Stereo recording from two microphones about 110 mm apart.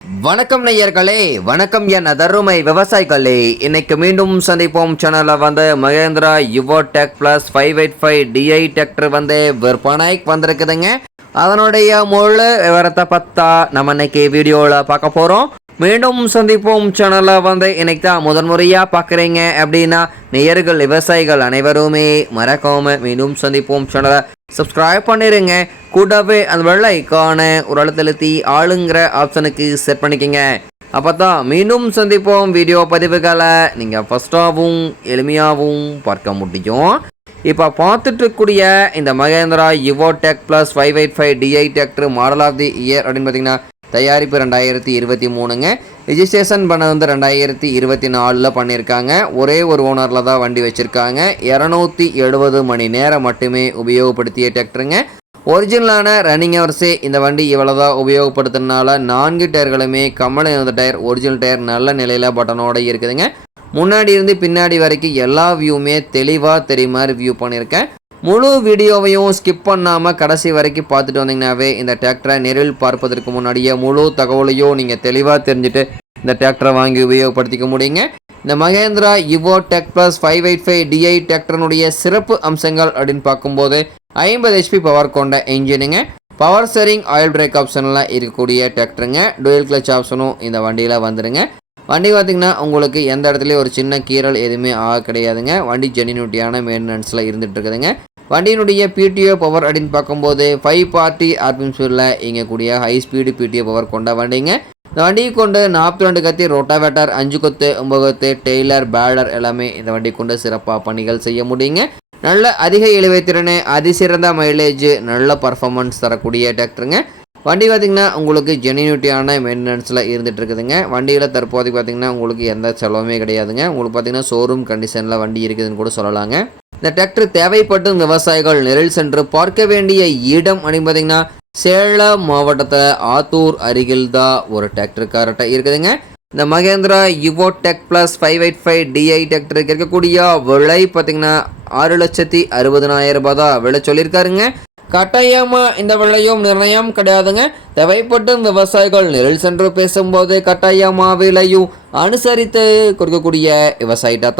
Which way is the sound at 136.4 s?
25° right (ahead or behind).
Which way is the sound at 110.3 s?
45° right (ahead or behind).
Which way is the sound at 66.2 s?
35° right (ahead or behind).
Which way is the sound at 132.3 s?
40° right (ahead or behind).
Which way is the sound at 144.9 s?
50° right (ahead or behind).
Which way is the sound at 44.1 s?
30° right (ahead or behind).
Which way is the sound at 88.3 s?
40° right (ahead or behind).